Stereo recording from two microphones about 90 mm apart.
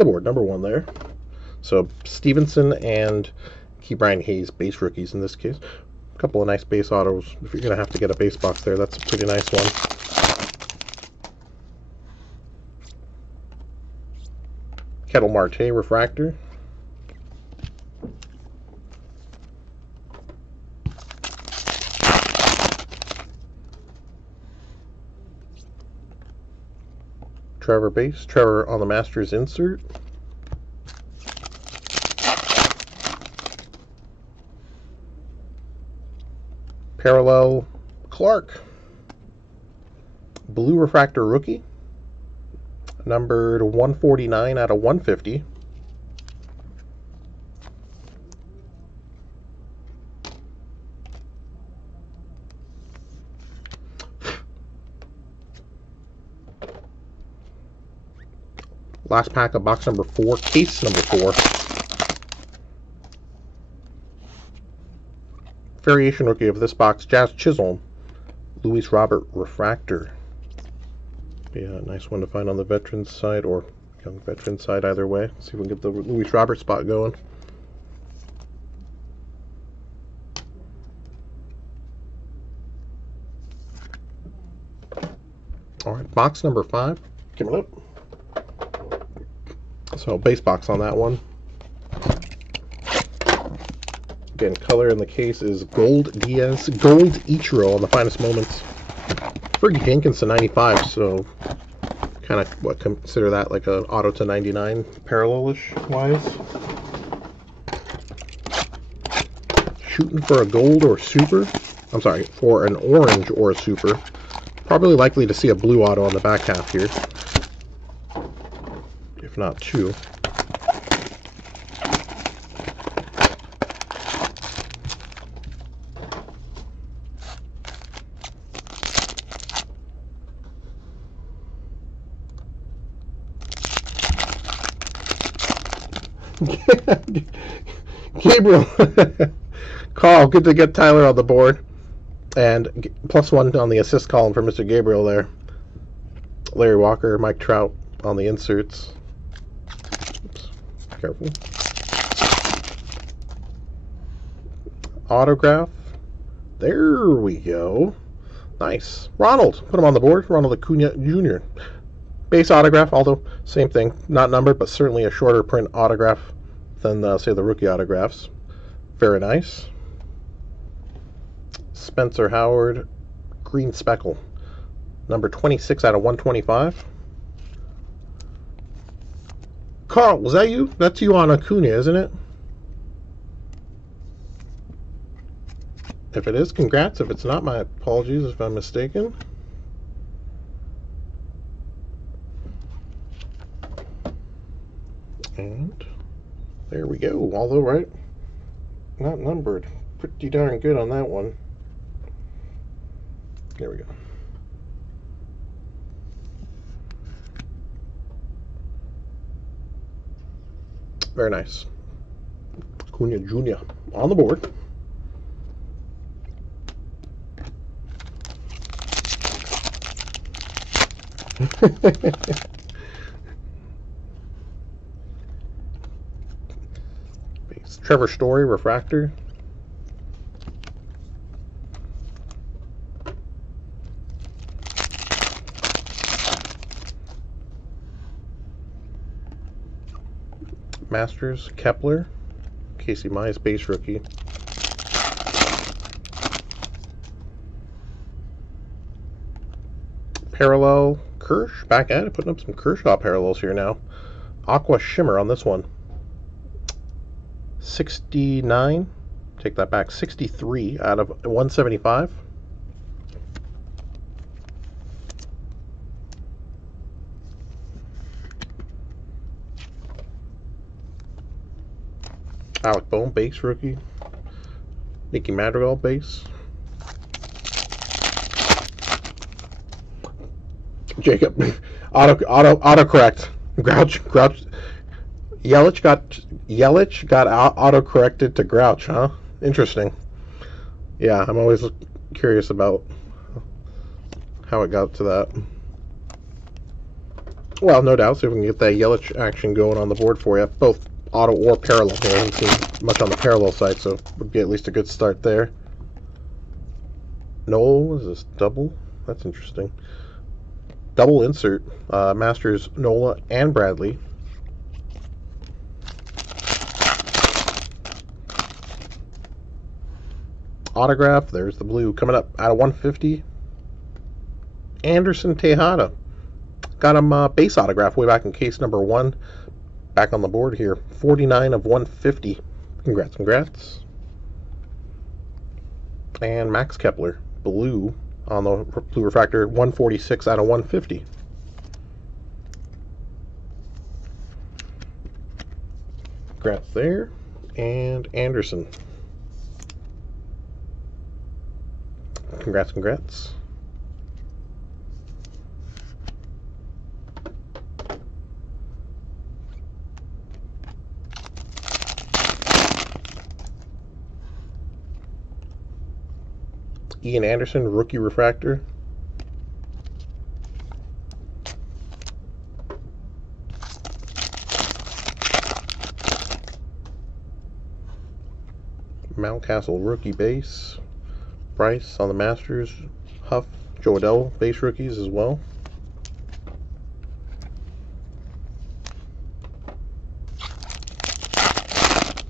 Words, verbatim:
board, number one there. So Stevenson and Ke'Bryan Hayes, base rookies in this case. A couple of nice base autos. If you're going to have to get a base box there, that's a pretty nice one. Ketel Marte refractor. Trevor base. Trevor on the Masters insert. Parallel Clark. Blue refractor rookie. Numbered one forty-nine out of one fifty. Last pack of box number four, case number four. Variation rookie of this box, Jazz Chisholm, Luis Robert refractor. Yeah, nice one to find on the veterans side or young veteran side, either way. See if we can get the Luis Robert spot going. All right, box number five. Give it up. So base box on that one. Again, color in the case is Gold Diaz, Gold Ichiro on the finest moments. Fergie Jenkins to ninety-five, so kind of what consider that like an auto to ninety-nine parallelish wise. Shooting for a gold or super. I'm sorry, for an orange or a super. Probably likely to see a blue auto on the back half here, if not two. Gabriel, Carl, good to get Tyler on the board, and plus one on the assist column for Mister Gabriel there. Larry Walker, Mike Trout on the inserts. Oops, careful. Autograph. There we go. Nice. Ronald, put him on the board. Ronald Acuna Junior Base autograph, although same thing, not numbered, but certainly a shorter print autograph than, uh, say, the rookie autographs. Very nice. Spencer Howard, green speckle, number twenty-six out of one twenty-five. Carl, was that you? That's you on Acuna, isn't it? If it is, congrats. If it's not, my apologies if I'm mistaken. And there we go. Although, right, not numbered. Pretty darn good on that one. There we go. Very nice. Acuna Junior on the board. Trevor Story refractor. Masters Kepler, Casey Mize base rookie. Parallel Kersh, back at it, putting up some Kershaw parallels here now. Aqua Shimmer on this one. sixty-nine, take that back, sixty-three out of one seventy-five. Alec Bohm base rookie. Nicky Madrigal base. Jacob auto auto autocorrect. Grouch Grouch Yelich got Yelich got auto corrected to Grouch, huh? Interesting. Yeah, I'm always curious about how it got to that. Well, no doubt. See if we can get that Yelich action going on the board for you. Both auto or parallel. I haven't seen much on the parallel side, so it would be at least a good start there. Noel, is this double? That's interesting. Double insert. Uh, Masters Nola and Bradley. Autograph. There's the blue coming up out of one fifty. Anderson Tejada. Got him uh, base autograph way back in case number one. Back on the board here. forty-nine of one fifty. Congrats, congrats. And Max Kepler. Blue on the blue refractor. one forty-six out of one fifty. Congrats there. And Anderson. Congrats, congrats. Ian Anderson, rookie refractor. Mountcastle, rookie base. Bryce on the Masters. Huff, Joe Adell, base rookies as well.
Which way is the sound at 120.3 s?
20° left (ahead or behind).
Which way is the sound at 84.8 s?
50° right (ahead or behind).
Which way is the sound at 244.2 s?
10° left (ahead or behind).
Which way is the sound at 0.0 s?
10° right (ahead or behind).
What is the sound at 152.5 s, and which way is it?
Crumpling, 5° right (ahead or behind).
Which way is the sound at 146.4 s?
Centre (ahead or behind).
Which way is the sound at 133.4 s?
10° left (ahead or behind).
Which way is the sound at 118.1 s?
55° left (ahead or behind).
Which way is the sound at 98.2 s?
20° left (ahead or behind).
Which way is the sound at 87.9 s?
50° right (ahead or behind).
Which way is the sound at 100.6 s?
15° left (ahead or behind).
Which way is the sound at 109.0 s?
15° left (ahead or behind).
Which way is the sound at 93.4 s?
10° left (ahead or behind).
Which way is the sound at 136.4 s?
20° right (ahead or behind).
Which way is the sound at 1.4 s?
5° left (ahead or behind).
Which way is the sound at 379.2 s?
Centre (ahead or behind).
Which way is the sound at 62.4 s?
30° left (ahead or behind).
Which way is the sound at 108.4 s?
Centre (ahead or behind).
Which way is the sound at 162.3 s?
Centre (ahead or behind).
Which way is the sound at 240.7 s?
Centre (ahead or behind).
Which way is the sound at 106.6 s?
45° left (ahead or behind).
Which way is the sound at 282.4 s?
Centre (ahead or behind).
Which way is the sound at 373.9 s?
15° left (ahead or behind).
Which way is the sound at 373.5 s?
5° left (ahead or behind).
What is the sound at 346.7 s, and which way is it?
Speech, centre (ahead or behind).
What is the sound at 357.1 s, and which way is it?
Typing, 70° right (ahead or behind).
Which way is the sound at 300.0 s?
15° left (ahead or behind).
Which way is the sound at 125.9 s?
65° left (ahead or behind).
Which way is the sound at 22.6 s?
Centre (ahead or behind).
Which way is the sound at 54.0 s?
10° left (ahead or behind).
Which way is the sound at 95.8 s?
Centre (ahead or behind).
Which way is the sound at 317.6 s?
15° left (ahead or behind).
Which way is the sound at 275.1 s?
5° left (ahead or behind).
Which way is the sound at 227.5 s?
Centre (ahead or behind).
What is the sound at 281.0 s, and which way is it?
A man's voice, 10° right (ahead or behind).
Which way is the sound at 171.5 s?
Centre (ahead or behind).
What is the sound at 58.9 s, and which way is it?
Speech, centre (ahead or behind).